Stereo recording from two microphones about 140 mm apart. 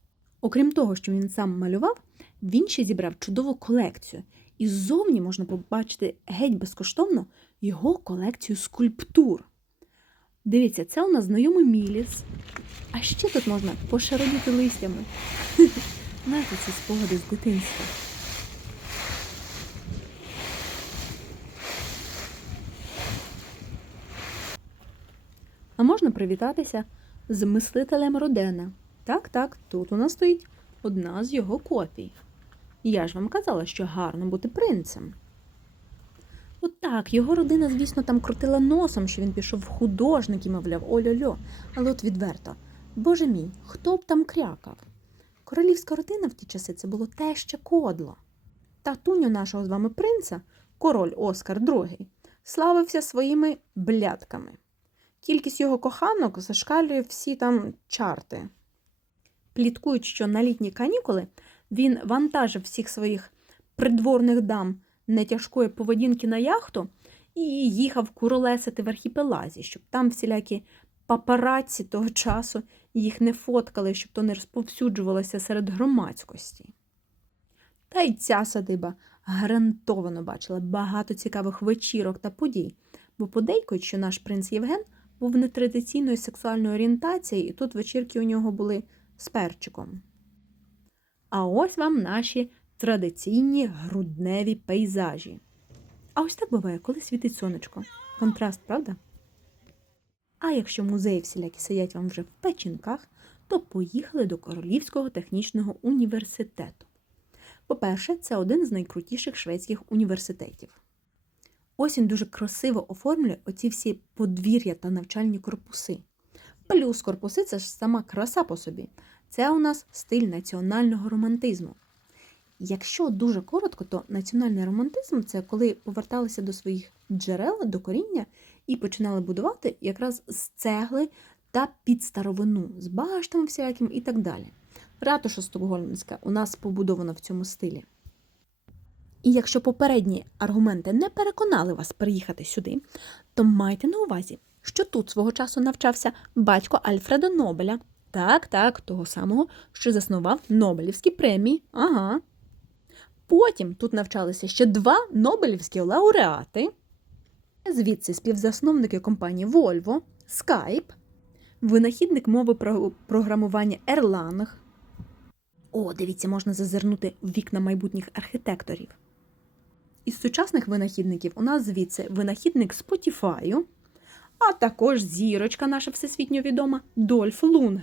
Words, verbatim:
Окрім того, що він сам малював, він ще зібрав чудову колекцію. І ззовні можна побачити геть безкоштовно його колекцію скульптур. Дивіться, це у нас знайомий міліс. А ще тут можна пошародіти листями. Знаєте, це спогади з дитинства. А можна привітатися з мислителем Родена. Так, так, тут у нас стоїть одна з його копій. Я ж вам казала, що гарно бути принцем. От так, його родина, звісно, там крутила носом, що він пішов в художник і мовляв, ой-льо-льо. Але от відверто, боже мій, хто б там крякав? Королівська родина в ті часи – це було те ще кодло. Татуню нашого з вами принца, король Оскар другий, славився своїми блядками. Кількість його коханок зашкалює всі там чарти. Пліткують, що на літні канікули він вантажив всіх своїх придворних дам нетяжкої поведінки на яхту і їхав куролесити в архіпелазі, щоб там всілякі папараці того часу їх не фоткали, щоб то не розповсюджувалося серед громадськості. Та й ця садиба гарантовано бачила багато цікавих вечірок та подій, бо подейкують, що наш принц Євген був нетрадиційної сексуальної орієнтації, і тут вечірки у нього були з перчиком. А ось вам наші традиційні грудневі пейзажі. А ось так буває, коли світить сонечко. Контраст, правда? А якщо музеї всілякі сидять вам вже в печінках, то поїхали до Королівського технічного університету. По-перше, це один з найкрутіших шведських університетів. Ось він дуже красиво оформлює оці всі подвір'я та навчальні корпуси. Плюс корпуси – це ж сама краса по собі. Це у нас стиль національного романтизму. Якщо дуже коротко, то національний романтизм – це коли поверталися до своїх джерел, до коріння і починали будувати якраз з цегли та під старовину, з баштами всяким і так далі. Ратуша Стокгольмська у нас побудована в цьому стилі. І якщо попередні аргументи не переконали вас приїхати сюди, то майте на увазі, що тут свого часу навчався батько Альфреда Нобеля. Так, так, того самого, що заснував Нобелівські премії. Ага. Потім тут навчалися ще два Нобелівські лауреати. Звідси співзасновники компанії Volvo, Skype, винахідник мови програмування Erlang. О, дивіться, можна зазирнути в вікна майбутніх архітекторів. Із сучасних винахідників у нас звідси винахідник Spotify, а також зірочка наша всесвітньо відома Дольф Лундгрен.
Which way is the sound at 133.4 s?
20° right (ahead or behind).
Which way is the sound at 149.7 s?
35° right (ahead or behind).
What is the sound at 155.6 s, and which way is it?
Speech, 25° right (ahead or behind).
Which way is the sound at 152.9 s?
35° right (ahead or behind).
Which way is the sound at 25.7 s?
10° right (ahead or behind).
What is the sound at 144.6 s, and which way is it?
A woman's voice, 20° right (ahead or behind).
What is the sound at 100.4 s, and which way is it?
A woman's voice, 15° right (ahead or behind).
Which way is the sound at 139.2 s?
25° right (ahead or behind).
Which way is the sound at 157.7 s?
30° right (ahead or behind).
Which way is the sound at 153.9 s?
25° right (ahead or behind).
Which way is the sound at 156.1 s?
40° right (ahead or behind).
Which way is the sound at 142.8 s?
30° right (ahead or behind).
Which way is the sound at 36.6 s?
10° right (ahead or behind).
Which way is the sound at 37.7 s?
35° right (ahead or behind).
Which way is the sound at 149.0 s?
60° right (ahead or behind).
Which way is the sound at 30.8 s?
5° right (ahead or behind).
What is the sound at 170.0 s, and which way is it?
A woman's voice, 20° right (ahead or behind).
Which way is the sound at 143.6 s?
45° right (ahead or behind).